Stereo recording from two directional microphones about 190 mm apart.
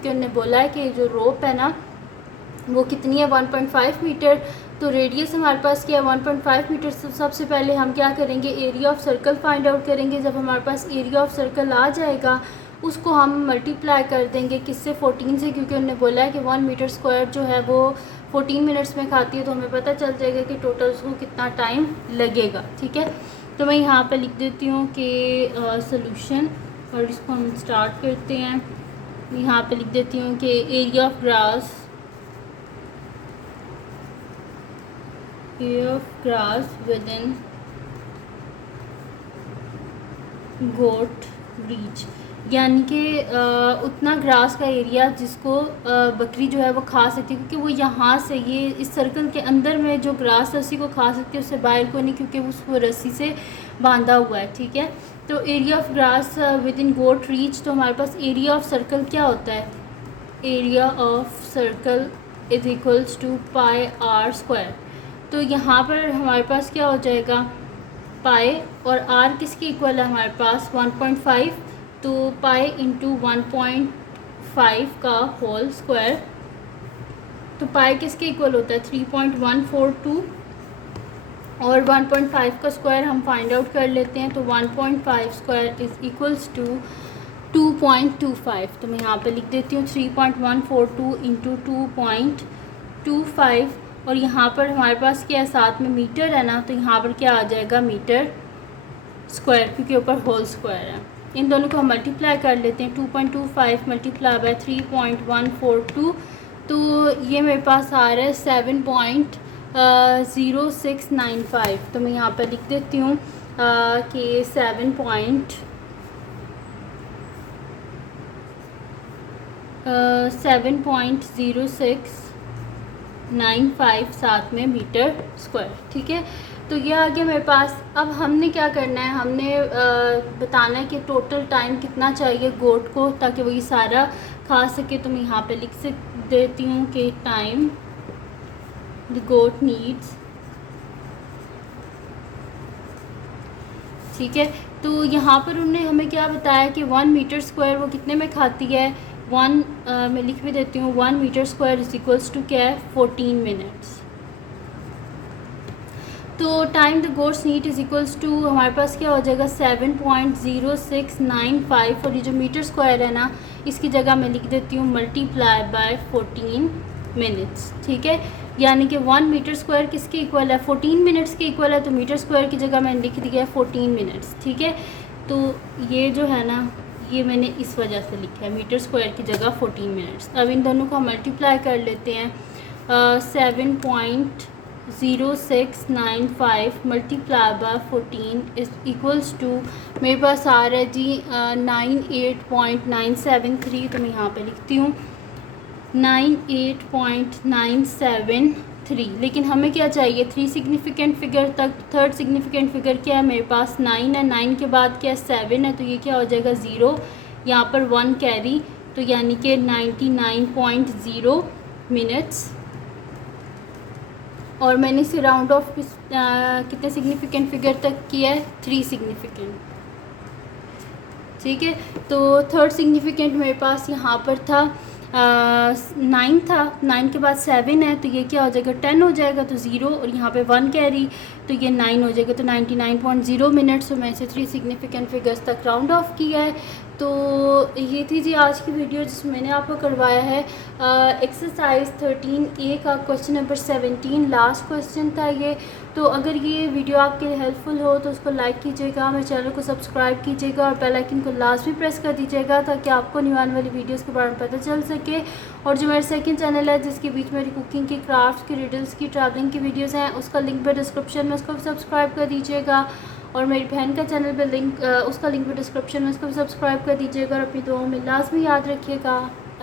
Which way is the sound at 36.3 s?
35° left (ahead or behind).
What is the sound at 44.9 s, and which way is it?
A woman's voice, 35° left (ahead or behind).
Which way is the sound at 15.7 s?
20° left (ahead or behind).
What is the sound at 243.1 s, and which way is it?
A woman's voice, 15° left (ahead or behind).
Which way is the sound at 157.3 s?
30° left (ahead or behind).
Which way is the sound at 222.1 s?
20° left (ahead or behind).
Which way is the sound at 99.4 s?
40° left (ahead or behind).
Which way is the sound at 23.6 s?
25° left (ahead or behind).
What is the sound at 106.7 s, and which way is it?
A woman's voice, 35° left (ahead or behind).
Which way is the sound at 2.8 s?
20° left (ahead or behind).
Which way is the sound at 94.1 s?
45° left (ahead or behind).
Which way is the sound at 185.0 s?
30° left (ahead or behind).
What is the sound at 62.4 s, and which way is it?
A woman's voice, 35° left (ahead or behind).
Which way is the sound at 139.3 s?
35° left (ahead or behind).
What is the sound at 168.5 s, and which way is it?
A woman's voice, 30° left (ahead or behind).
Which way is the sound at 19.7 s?
5° left (ahead or behind).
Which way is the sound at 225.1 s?
40° left (ahead or behind).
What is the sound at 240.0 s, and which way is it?
A woman's voice, 20° left (ahead or behind).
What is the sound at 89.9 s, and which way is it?
A woman's voice, 45° left (ahead or behind).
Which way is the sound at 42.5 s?
35° left (ahead or behind).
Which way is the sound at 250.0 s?
10° left (ahead or behind).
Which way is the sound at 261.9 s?
5° left (ahead or behind).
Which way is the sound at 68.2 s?
35° left (ahead or behind).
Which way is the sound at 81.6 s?
40° left (ahead or behind).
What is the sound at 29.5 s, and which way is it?
Speech, 30° left (ahead or behind).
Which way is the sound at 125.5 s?
Centre (ahead or behind).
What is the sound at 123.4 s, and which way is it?
A woman's voice, 35° left (ahead or behind).